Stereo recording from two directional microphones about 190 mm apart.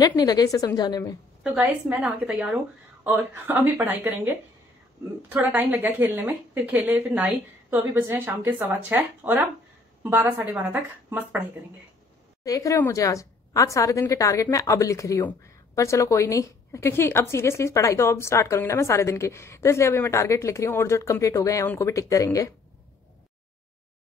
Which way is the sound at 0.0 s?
20° left (ahead or behind).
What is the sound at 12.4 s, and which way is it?
A woman's voice, 15° left (ahead or behind).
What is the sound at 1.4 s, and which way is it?
A woman's voice, 5° right (ahead or behind).